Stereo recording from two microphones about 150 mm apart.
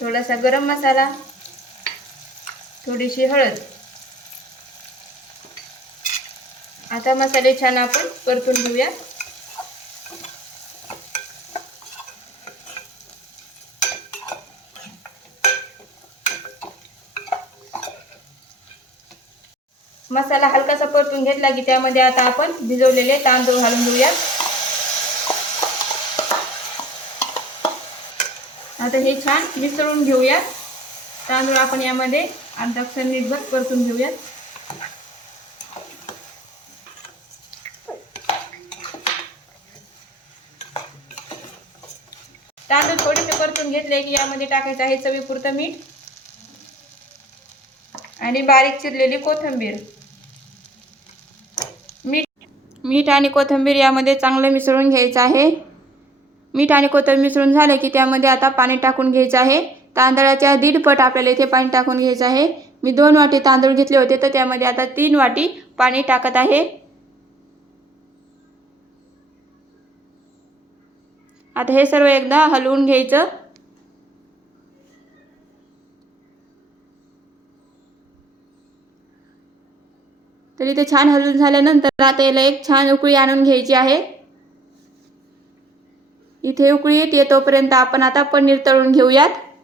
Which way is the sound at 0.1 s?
75° left (ahead or behind).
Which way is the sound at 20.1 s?
60° left (ahead or behind).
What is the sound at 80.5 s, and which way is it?
A woman's voice, 20° right (ahead or behind).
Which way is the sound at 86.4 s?
20° right (ahead or behind).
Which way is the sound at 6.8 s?
60° left (ahead or behind).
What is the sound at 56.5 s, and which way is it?
A woman's voice, 10° right (ahead or behind).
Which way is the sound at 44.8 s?
70° left (ahead or behind).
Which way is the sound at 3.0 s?
75° left (ahead or behind).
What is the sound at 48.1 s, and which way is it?
Speech, 80° left.